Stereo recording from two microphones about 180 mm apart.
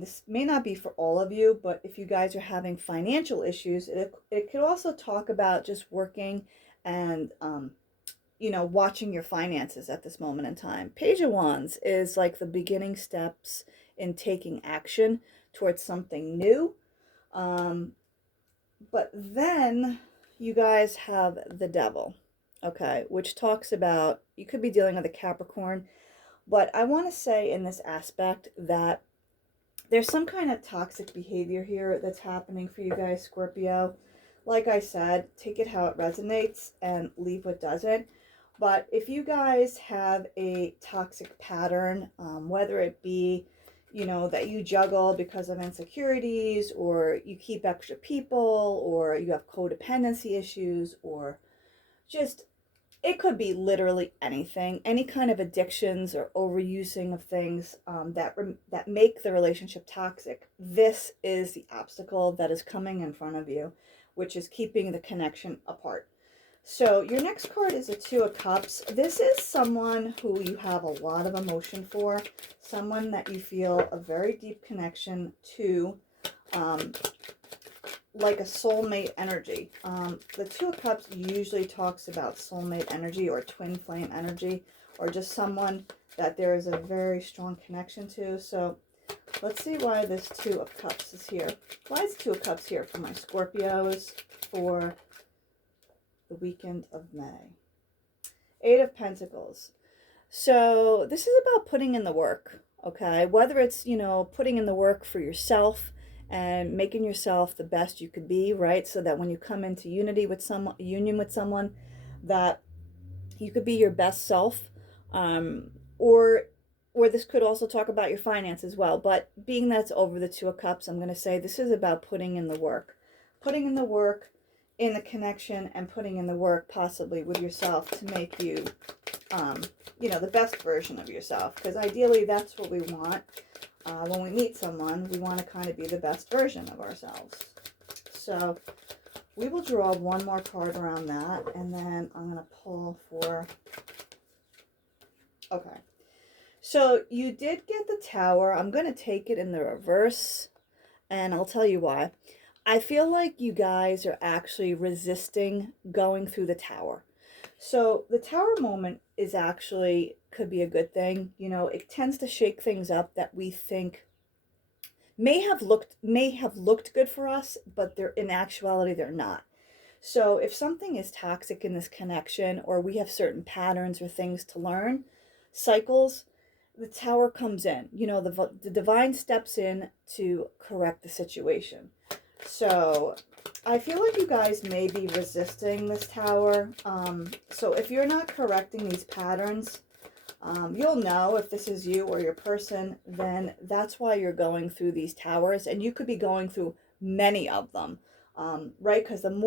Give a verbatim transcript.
This may not be for all of you, but if you guys are having financial issues, it, it could also talk about just working and, um, you know, watching your finances at this moment in time. Page of Wands is like the beginning steps in taking action towards something new. Um, but then you guys have the Devil, okay, which talks about, you could be dealing with a Capricorn, but I want to say in this aspect that there's some kind of toxic behavior here that's happening for you guys, Scorpio. Like I said, take it how it resonates and leave what doesn't. But if you guys have a toxic pattern, um, whether it be, you know, that you juggle because of insecurities, or you keep extra people, or you have codependency issues, or just, it could be literally anything, any kind of addictions or overusing of things um, that, that make the relationship toxic. This is the obstacle that is coming in front of you, which is keeping the connection apart. So your next card is a Two of Cups. This is someone who you have a lot of emotion for, someone that you feel a very deep connection to, um, like a soulmate energy. Um, the Two of Cups usually talks about soulmate energy or twin flame energy, or just someone that there is a very strong connection to. So let's see why this Two of Cups is here. Why is Two of Cups here for my Scorpios for the weekend of May? Eight of Pentacles. So this is about putting in the work, okay? Whether it's, you know, putting in the work for yourself and making yourself the best you could be, right? So that when you come into unity with some union with someone, that you could be your best self. Um, or, or this could also talk about your finance as well. But being that's over the Two of Cups, I'm going to say this is about putting in the work. Putting in the work in the connection, and putting in the work possibly with yourself to make you, um, you know, the best version of yourself. Because ideally that's what we want. Uh, when we meet someone, we want to kind of be the best version of ourselves. So we will draw one more card around that, and then I'm going to pull for, okay. So you did get the Tower. I'm going to take it in the reverse, and I'll tell you why. I feel like you guys are actually resisting going through the Tower. So the Tower moment is actually, could be a good thing. You know, it tends to shake things up that we think may have looked, may have looked good for us, but they're, in actuality, they're not. So if something is toxic in this connection, or we have certain patterns or things to learn, cycles, the Tower comes in. You know, the, the divine steps in to correct the situation. So I feel like you guys may be resisting this Tower. Um, so if you're not correcting these patterns, um, you'll know if this is you or your person, then that's why you're going through these Towers. And you could be going through many of them, um, right? Because the more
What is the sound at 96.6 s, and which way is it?
Speech, 35° left (ahead or behind).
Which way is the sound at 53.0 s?
40° left (ahead or behind).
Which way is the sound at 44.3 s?
35° left (ahead or behind).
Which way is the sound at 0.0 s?
40° left (ahead or behind).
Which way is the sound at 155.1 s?
40° left (ahead or behind).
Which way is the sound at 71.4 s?
25° left (ahead or behind).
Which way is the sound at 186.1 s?
30° left (ahead or behind).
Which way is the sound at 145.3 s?
40° left (ahead or behind).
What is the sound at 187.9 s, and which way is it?
Speech, 35° left (ahead or behind).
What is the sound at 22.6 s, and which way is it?
Speech, 45° left (ahead or behind).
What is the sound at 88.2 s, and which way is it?
Speech, 35° left (ahead or behind).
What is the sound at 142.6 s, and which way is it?
A woman's voice, 40° left (ahead or behind).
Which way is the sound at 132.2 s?
30° left (ahead or behind).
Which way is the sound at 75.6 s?
35° left (ahead or behind).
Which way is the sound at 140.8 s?
40° left (ahead or behind).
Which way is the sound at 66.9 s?
30° left (ahead or behind).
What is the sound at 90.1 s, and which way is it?
Speech, 20° left (ahead or behind).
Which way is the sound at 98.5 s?
35° left (ahead or behind).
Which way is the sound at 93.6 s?
40° left (ahead or behind).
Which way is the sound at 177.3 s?
45° left (ahead or behind).